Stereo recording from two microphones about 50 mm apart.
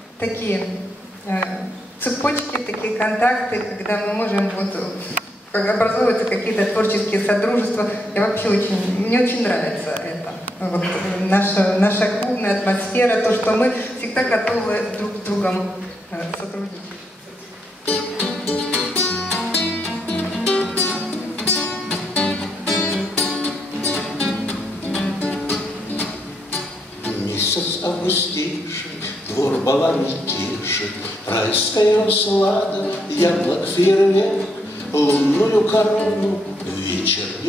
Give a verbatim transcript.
такие э, цепочки, такие контакты, когда мы можем вот как образуются какие-то творческие содружества. Я вообще очень, мне очень нравится это. Вот наша, наша клубная атмосфера, то, что мы всегда готовы друг с другом сотрудничать. Месяц опустивший, двор балами тиши, райская услада, яблок фейерверк, лунную корону вечер.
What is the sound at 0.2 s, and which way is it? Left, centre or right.
A woman's voice, left.